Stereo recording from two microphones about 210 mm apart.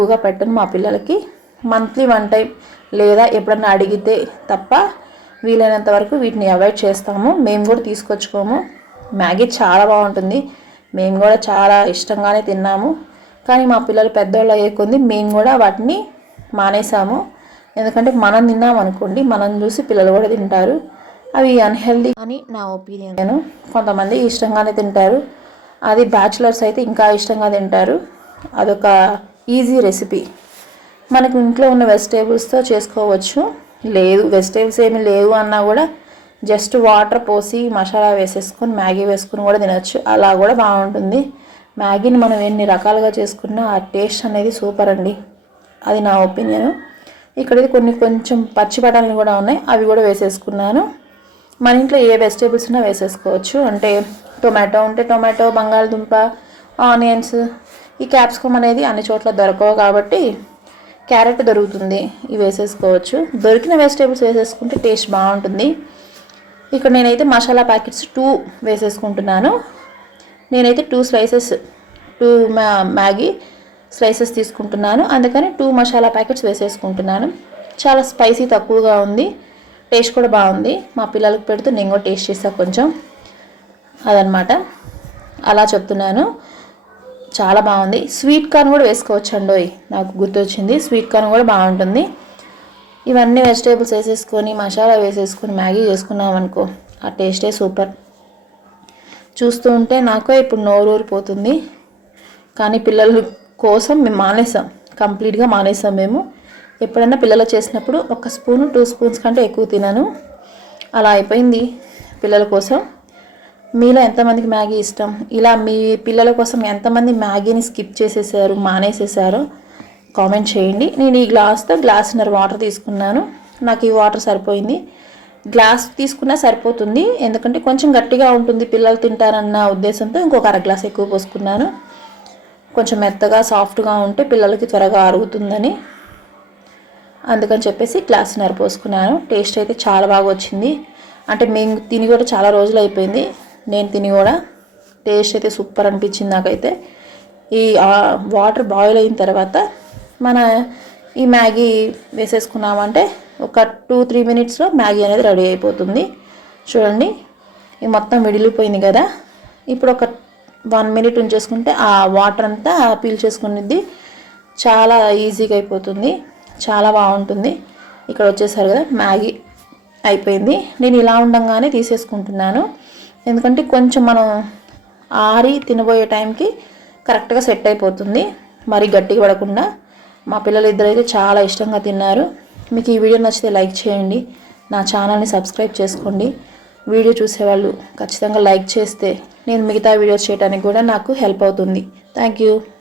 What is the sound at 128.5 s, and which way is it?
A woman's voice, 20° right (ahead or behind).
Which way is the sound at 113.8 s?
20° right (ahead or behind).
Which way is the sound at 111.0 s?
20° right (ahead or behind).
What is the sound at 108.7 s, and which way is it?
A woman's voice, 20° right (ahead or behind).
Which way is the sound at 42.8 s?
20° right (ahead or behind).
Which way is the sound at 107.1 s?
20° right (ahead or behind).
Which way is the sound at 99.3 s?
20° right (ahead or behind).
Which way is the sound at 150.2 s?
20° right (ahead or behind).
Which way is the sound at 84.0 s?
20° right (ahead or behind).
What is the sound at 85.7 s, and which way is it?
A woman's voice, 20° right (ahead or behind).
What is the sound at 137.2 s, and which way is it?
A woman's voice, 20° right (ahead or behind).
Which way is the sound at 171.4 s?
20° right (ahead or behind).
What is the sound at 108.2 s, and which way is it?
A woman's voice, 40° right (ahead or behind).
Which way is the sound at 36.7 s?
25° right (ahead or behind).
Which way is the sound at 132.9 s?
20° right (ahead or behind).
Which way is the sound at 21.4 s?
20° right (ahead or behind).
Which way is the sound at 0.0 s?
20° right (ahead or behind).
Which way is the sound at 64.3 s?
20° right (ahead or behind).